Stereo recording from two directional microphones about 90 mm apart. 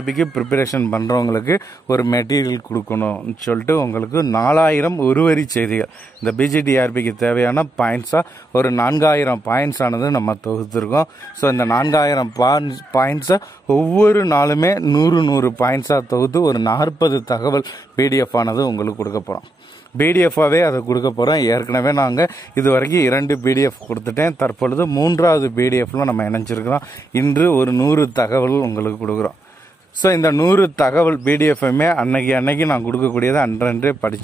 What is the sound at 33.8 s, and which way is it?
Speech, 25° left (ahead or behind).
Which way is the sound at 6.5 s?
30° left (ahead or behind).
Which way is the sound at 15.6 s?
35° left (ahead or behind).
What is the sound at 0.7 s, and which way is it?
Speech, 30° left (ahead or behind).